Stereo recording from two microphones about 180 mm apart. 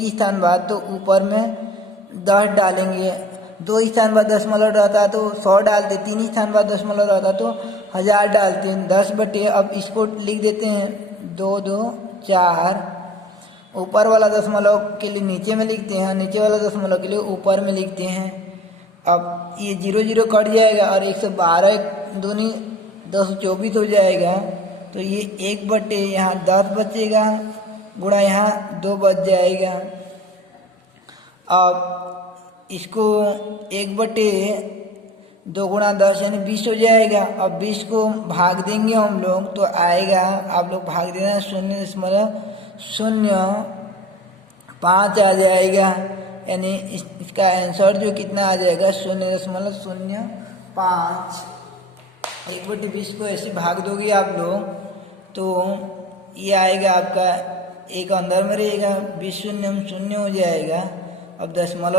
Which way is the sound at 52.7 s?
25° right (ahead or behind).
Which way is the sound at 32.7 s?
35° right (ahead or behind).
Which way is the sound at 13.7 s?
20° right (ahead or behind).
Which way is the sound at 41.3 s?
35° right (ahead or behind).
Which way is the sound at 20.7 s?
25° right (ahead or behind).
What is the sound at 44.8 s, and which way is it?
A man's voice, 30° right (ahead or behind).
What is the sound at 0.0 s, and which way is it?
A man's voice, 20° right (ahead or behind).